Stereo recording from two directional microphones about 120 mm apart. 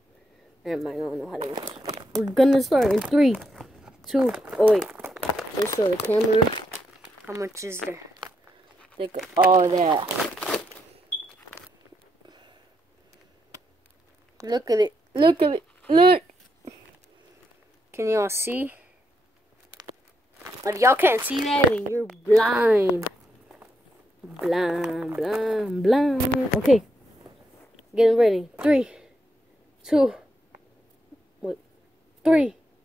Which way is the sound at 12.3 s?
40° right (ahead or behind).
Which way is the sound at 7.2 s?
25° right (ahead or behind).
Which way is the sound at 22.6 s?
20° right (ahead or behind).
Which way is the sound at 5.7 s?
30° left (ahead or behind).